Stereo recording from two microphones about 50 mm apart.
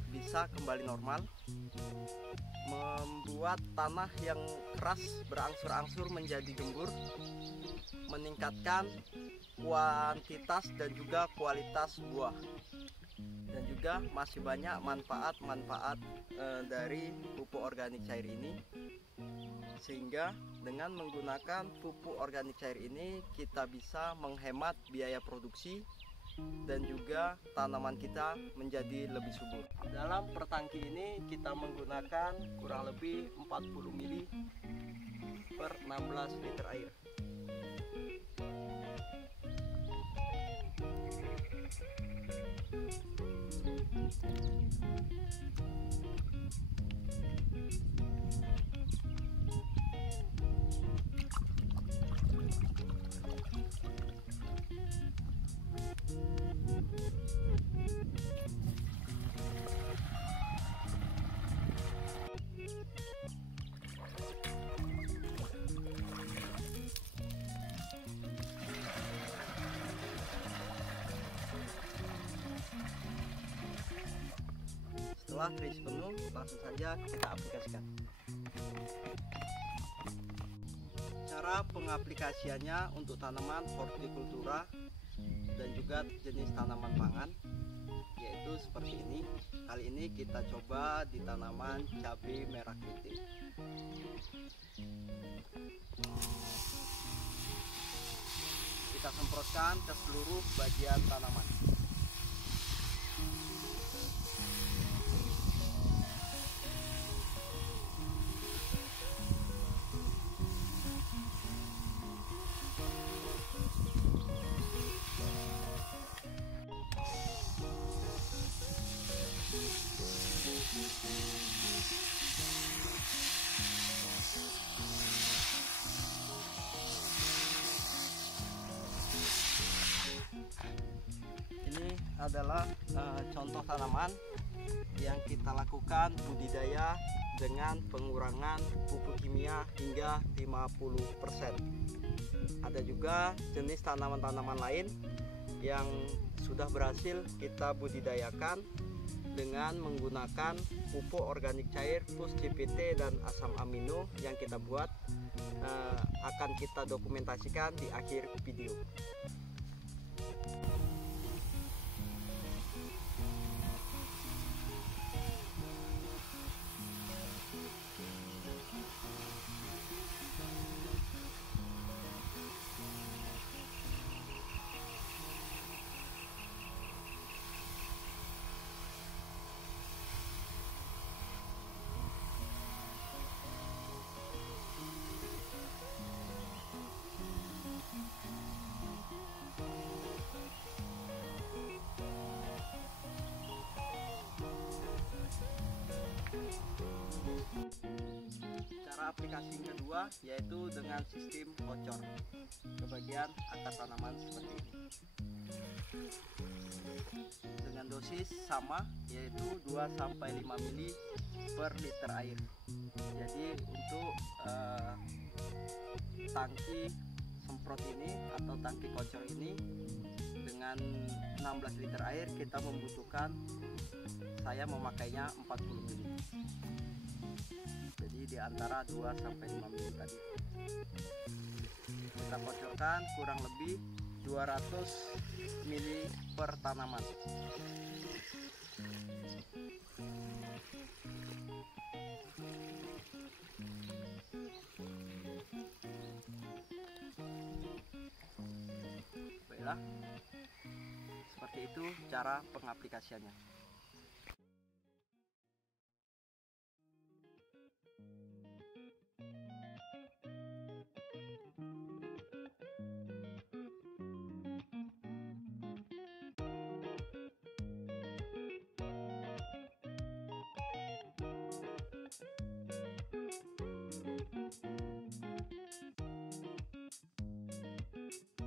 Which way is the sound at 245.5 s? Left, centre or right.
Centre.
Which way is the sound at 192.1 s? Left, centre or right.
Right.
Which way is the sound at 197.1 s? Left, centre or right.
Centre.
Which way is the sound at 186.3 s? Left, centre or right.
Centre.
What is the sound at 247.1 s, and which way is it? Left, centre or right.
Music, right.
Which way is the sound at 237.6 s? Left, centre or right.
Right.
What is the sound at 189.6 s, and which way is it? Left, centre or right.
Music, centre.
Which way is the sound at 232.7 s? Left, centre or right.
Centre.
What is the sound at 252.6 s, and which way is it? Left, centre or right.
Speech, centre.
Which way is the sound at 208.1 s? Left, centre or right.
Centre.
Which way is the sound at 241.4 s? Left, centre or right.
Centre.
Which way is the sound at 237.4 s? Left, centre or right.
Right.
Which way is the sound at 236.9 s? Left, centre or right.
Centre.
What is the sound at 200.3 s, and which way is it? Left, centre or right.
Speech, centre.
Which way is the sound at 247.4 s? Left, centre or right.
Centre.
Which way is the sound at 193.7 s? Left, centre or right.
Centre.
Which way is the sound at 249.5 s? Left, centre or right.
Right.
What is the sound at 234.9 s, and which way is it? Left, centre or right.
Speech, centre.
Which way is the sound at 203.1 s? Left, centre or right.
Centre.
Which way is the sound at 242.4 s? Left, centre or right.
Right.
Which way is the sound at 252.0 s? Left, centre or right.
Right.